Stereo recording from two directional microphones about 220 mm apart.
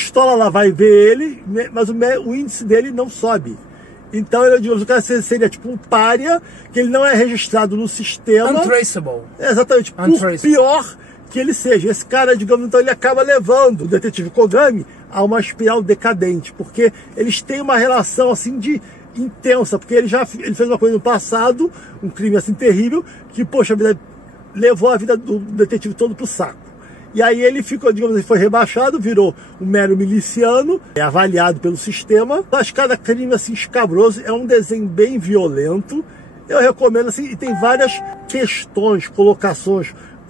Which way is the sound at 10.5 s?
10° left (ahead or behind).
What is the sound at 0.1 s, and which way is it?
A man's voice, 5° left (ahead or behind).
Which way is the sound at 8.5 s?
20° right (ahead or behind).